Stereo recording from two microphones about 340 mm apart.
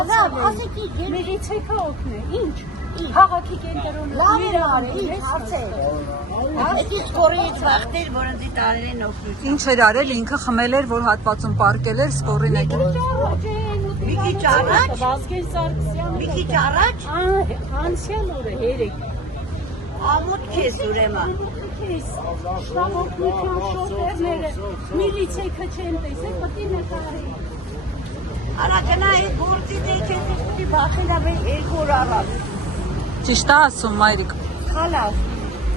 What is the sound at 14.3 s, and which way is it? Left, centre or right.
A woman's voice, right.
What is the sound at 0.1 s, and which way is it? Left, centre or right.
Speech, centre.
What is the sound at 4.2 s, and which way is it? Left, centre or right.
Speech, centre.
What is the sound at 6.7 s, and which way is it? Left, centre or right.
Speech, centre.